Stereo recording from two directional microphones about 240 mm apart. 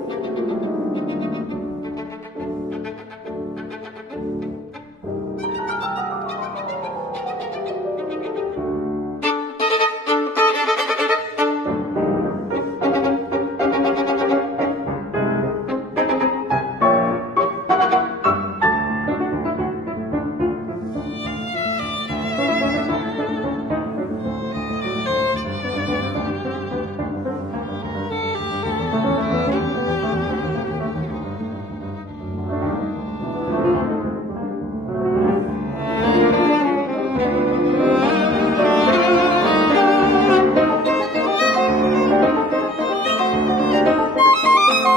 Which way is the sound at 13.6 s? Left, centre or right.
Centre.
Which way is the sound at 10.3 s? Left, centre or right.
Centre.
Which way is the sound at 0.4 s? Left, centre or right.
Left.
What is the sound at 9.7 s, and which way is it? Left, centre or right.
Violin, left.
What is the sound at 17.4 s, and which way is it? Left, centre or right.
Music, centre.